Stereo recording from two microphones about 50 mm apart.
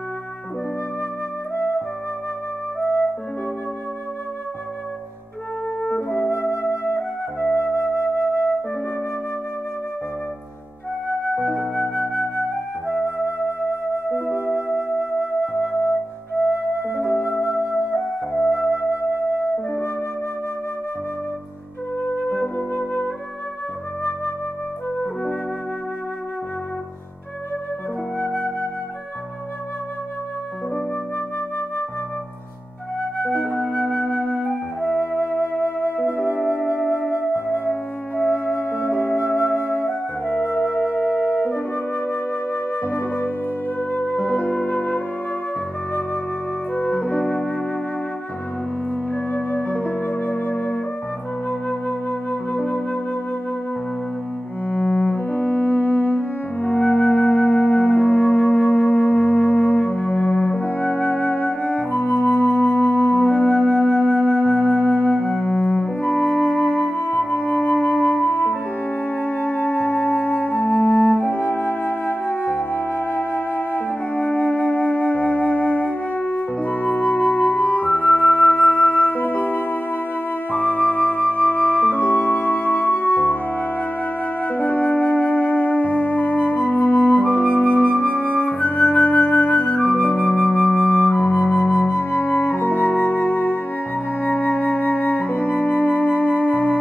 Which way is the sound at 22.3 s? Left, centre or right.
Left.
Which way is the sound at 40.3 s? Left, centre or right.
Left.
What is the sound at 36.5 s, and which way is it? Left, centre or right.
Music, left.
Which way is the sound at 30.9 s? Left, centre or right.
Left.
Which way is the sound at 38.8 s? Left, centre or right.
Left.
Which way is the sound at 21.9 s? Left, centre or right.
Left.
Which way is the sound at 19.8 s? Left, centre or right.
Left.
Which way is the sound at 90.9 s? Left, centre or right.
Left.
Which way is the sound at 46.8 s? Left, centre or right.
Left.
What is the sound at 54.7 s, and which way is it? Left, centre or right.
Music, left.